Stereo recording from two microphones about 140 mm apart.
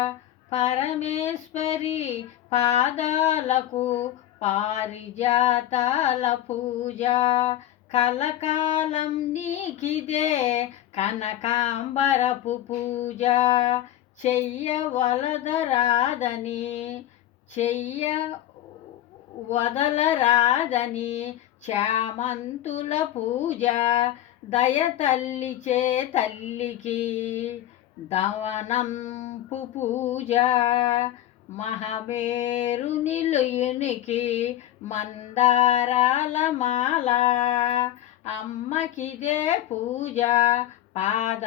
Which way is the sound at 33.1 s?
55° left (ahead or behind).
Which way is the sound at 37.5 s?
45° left (ahead or behind).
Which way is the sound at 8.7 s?
60° left (ahead or behind).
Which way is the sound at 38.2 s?
55° left (ahead or behind).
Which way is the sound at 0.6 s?
45° left (ahead or behind).